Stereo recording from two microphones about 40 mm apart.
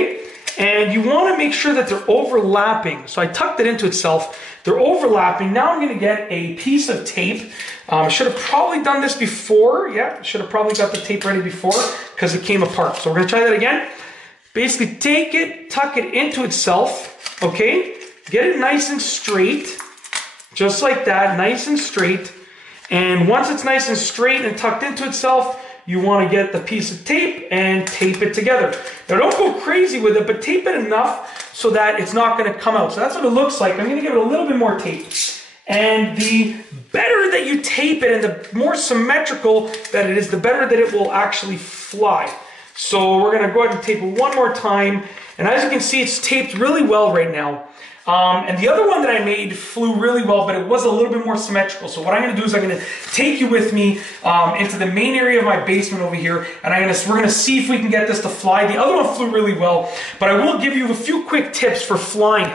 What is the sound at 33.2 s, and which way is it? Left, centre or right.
Speech, centre.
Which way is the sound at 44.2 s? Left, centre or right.
Centre.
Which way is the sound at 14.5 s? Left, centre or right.
Left.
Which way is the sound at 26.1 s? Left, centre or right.
Centre.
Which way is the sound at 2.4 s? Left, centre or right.
Left.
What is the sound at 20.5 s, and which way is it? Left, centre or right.
Speech, centre.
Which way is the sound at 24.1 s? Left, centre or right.
Centre.